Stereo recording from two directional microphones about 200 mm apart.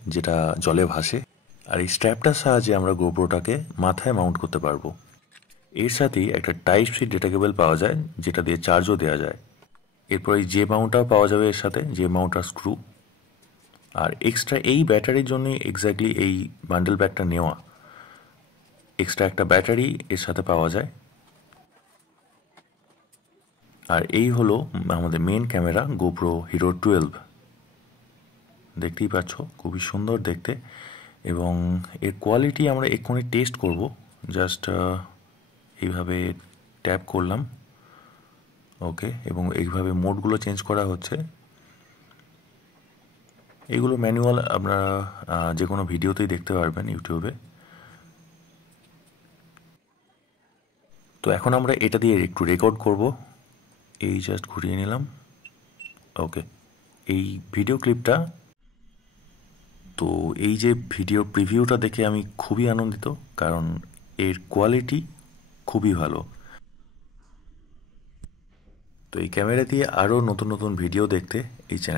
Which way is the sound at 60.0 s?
25° left (ahead or behind).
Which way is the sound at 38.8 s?
20° left (ahead or behind).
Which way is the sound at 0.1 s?
35° left (ahead or behind).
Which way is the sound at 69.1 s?
25° left (ahead or behind).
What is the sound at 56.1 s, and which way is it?
Speech, 25° left (ahead or behind).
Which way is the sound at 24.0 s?
25° left (ahead or behind).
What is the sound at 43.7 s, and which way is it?
Speech, 20° left (ahead or behind).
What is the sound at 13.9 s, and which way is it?
Speech, 25° left (ahead or behind).